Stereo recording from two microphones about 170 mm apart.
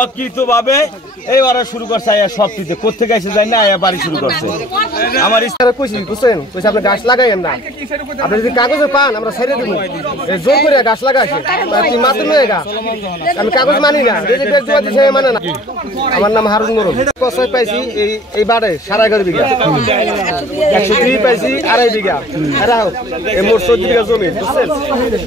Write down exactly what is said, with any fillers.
কৃতভাবে এইবারে শুরু করছে আয়া সবটিতে কোত্থেকে এসে যায় না আয়া বাড়ি শুরু করছে আমার ইচ্ছা কইছি বুঝছেন কইছে আপনি গাছ লাগাইেন না আপনি যদি কাগজে পান আমরা ছেড়ে দেব এই জোর করে গাছ লাগাইছে তুই মাত্র মেগা আমি কাগজ মানি না এই যে জোয়া দিছে মানে না আমার নাম হারুন মোরম কসই পাইছি এই এই বাড়ে সাড়ে এগারো বিঘা একশো দুই পাইছি আড়াই বিঘা আর এই মোট চোদ্দ বিঘা জমি বুঝছেন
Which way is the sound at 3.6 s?
65° left (ahead or behind).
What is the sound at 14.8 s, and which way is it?
A man's voice, 25° left (ahead or behind).